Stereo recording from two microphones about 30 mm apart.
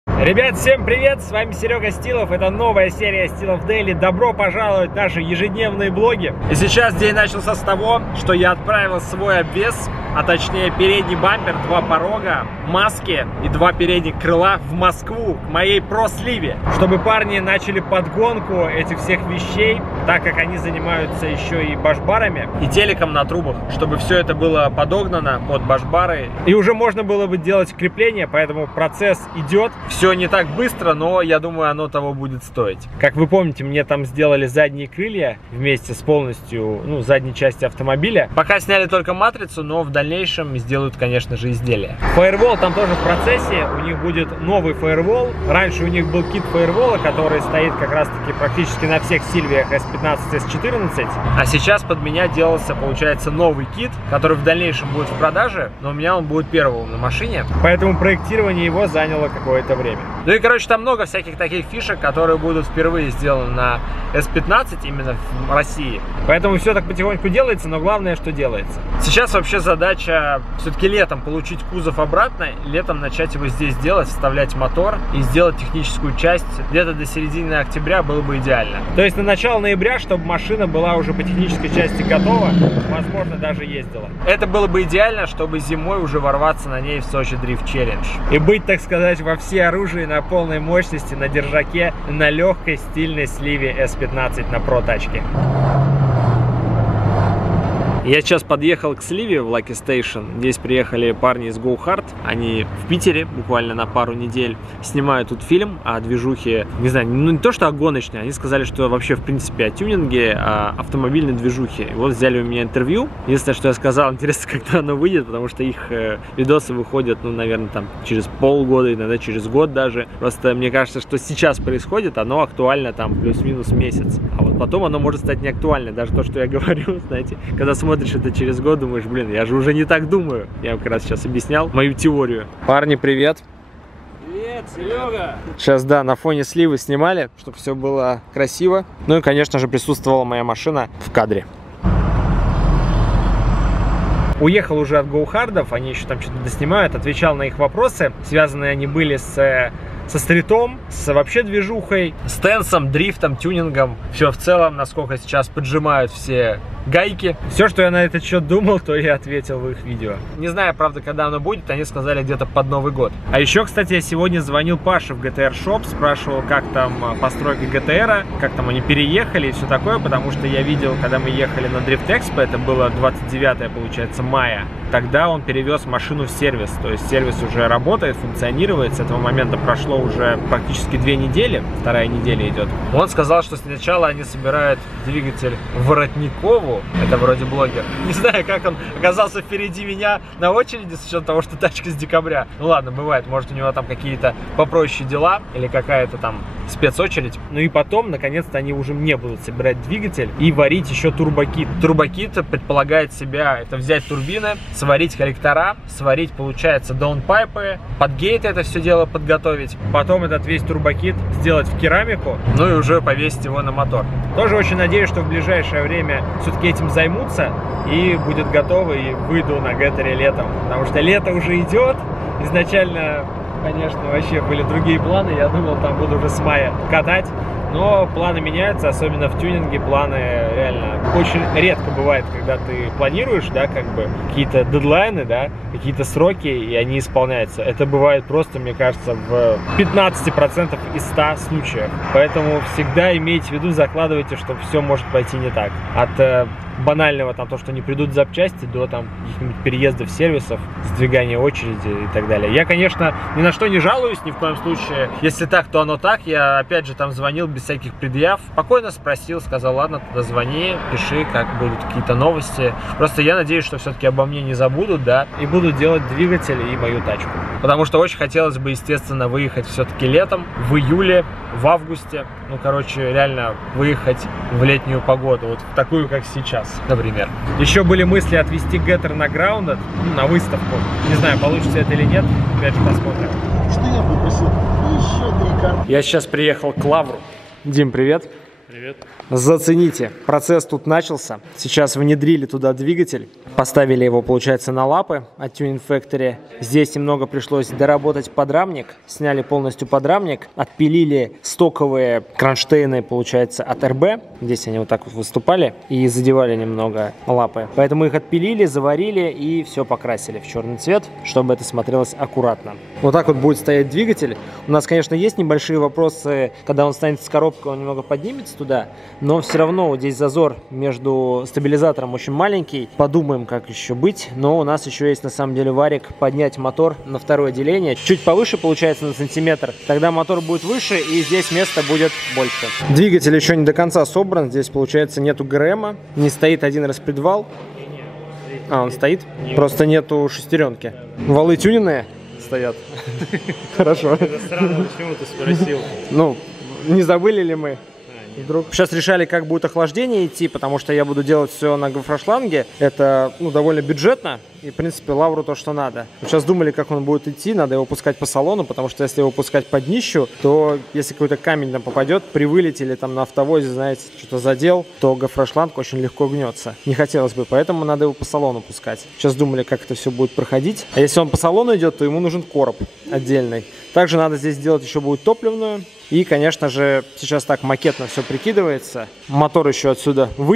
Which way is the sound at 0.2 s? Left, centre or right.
Centre.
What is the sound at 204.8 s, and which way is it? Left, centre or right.
Speech, centre.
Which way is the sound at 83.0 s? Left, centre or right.
Centre.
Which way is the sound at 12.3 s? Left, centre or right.
Centre.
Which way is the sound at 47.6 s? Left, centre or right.
Centre.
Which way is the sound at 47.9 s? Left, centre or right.
Centre.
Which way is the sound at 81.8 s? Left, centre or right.
Left.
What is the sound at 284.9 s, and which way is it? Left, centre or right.
Speech, right.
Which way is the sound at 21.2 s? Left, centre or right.
Centre.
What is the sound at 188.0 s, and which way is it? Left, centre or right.
Speech, centre.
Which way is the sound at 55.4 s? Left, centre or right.
Centre.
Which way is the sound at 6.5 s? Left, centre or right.
Centre.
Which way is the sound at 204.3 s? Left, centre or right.
Centre.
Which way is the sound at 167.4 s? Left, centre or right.
Centre.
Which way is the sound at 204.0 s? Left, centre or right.
Right.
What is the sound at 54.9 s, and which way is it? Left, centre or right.
Speech, left.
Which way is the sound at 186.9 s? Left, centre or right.
Left.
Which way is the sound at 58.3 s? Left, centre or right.
Left.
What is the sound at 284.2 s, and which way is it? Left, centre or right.
Vehicle, right.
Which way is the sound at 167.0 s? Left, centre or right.
Left.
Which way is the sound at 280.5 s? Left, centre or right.
Left.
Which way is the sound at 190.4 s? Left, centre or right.
Centre.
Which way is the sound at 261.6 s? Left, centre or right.
Centre.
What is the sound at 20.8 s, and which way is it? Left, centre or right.
Speech, left.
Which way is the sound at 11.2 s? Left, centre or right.
Left.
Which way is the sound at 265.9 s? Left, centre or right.
Left.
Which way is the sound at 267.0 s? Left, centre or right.
Centre.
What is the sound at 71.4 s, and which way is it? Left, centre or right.
Speech, centre.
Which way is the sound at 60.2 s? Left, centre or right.
Centre.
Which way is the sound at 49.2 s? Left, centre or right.
Left.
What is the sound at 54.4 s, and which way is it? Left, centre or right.
Speech, centre.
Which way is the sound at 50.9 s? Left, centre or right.
Centre.